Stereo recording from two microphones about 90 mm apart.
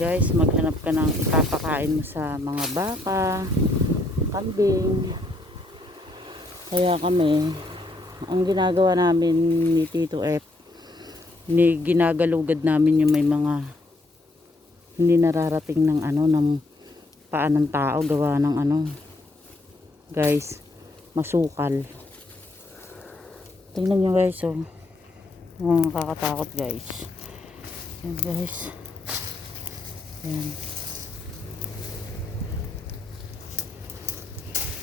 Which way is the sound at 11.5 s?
20° right (ahead or behind).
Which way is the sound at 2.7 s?
35° right (ahead or behind).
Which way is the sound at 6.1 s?
65° right (ahead or behind).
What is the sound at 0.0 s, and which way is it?
Speech, 15° right (ahead or behind).